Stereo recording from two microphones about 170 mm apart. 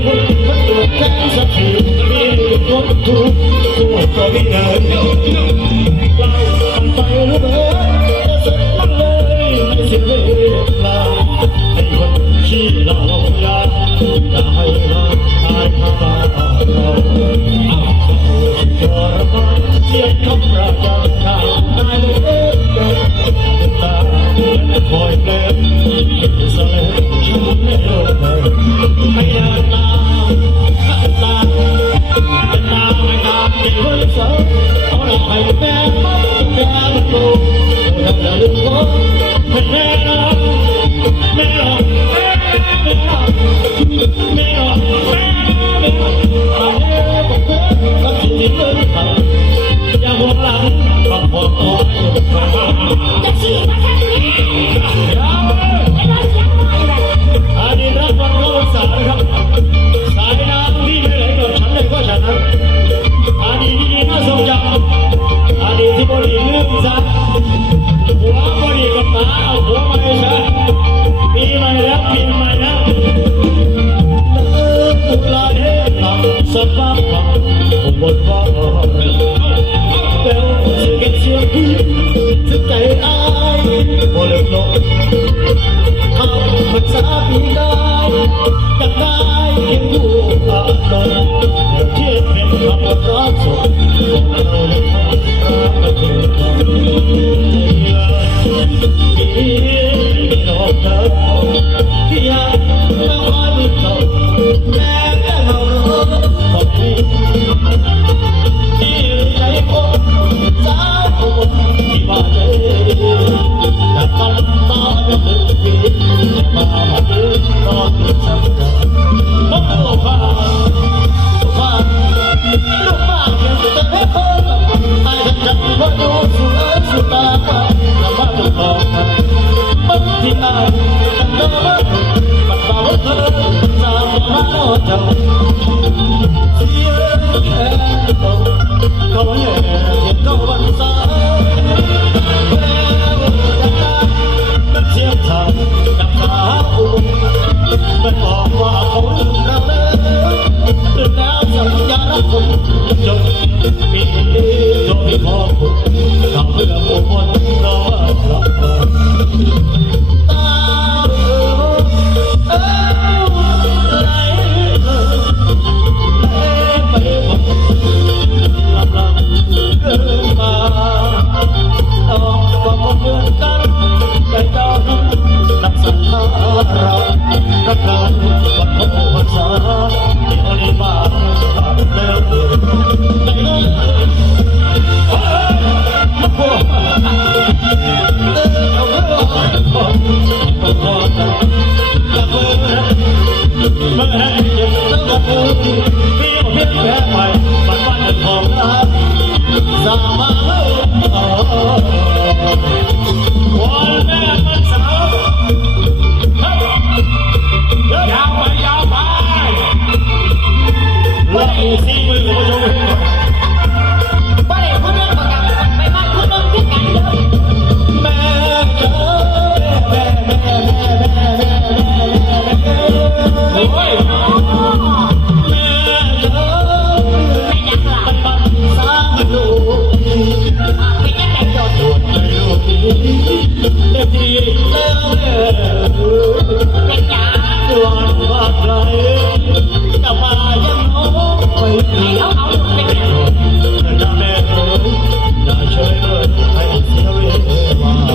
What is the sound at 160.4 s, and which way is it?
Music, 30° right (ahead or behind).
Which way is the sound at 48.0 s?
30° right (ahead or behind).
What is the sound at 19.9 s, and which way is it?
Music, 35° right (ahead or behind).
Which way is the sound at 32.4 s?
30° right (ahead or behind).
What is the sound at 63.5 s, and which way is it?
Music, 35° right (ahead or behind).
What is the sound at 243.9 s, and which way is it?
Music, 30° right (ahead or behind).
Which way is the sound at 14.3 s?
30° right (ahead or behind).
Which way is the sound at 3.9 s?
50° right (ahead or behind).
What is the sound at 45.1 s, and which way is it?
Music, 30° right (ahead or behind).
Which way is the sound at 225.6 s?
35° right (ahead or behind).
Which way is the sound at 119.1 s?
30° right (ahead or behind).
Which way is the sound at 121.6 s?
30° right (ahead or behind).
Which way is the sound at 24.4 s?
35° right (ahead or behind).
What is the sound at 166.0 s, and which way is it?
Music, 30° right (ahead or behind).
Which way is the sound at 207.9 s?
30° right (ahead or behind).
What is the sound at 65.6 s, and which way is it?
Music, 30° right (ahead or behind).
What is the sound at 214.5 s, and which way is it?
Music, 30° right (ahead or behind).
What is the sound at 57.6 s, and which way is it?
Music, 35° right (ahead or behind).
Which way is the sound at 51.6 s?
20° right (ahead or behind).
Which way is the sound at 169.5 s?
35° right (ahead or behind).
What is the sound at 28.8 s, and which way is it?
Music, 35° right (ahead or behind).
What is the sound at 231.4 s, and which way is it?
Music, 30° right (ahead or behind).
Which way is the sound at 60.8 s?
30° right (ahead or behind).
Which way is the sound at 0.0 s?
30° right (ahead or behind).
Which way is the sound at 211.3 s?
35° right (ahead or behind).